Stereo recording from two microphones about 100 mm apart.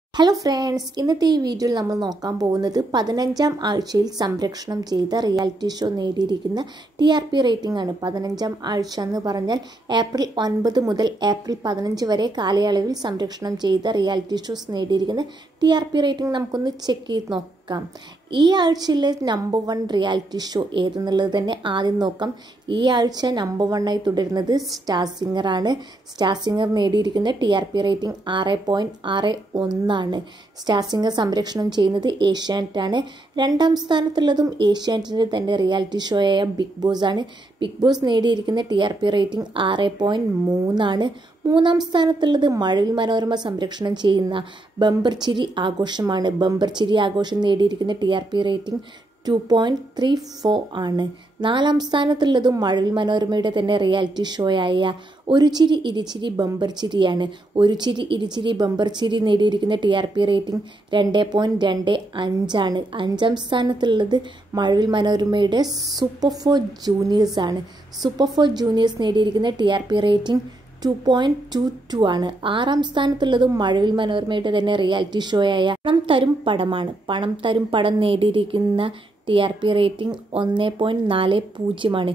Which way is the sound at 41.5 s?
45° right (ahead or behind).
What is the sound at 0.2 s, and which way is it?
A child's voice, 40° right (ahead or behind).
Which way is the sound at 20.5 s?
50° right (ahead or behind).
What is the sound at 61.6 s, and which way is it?
A woman's voice, 50° right (ahead or behind).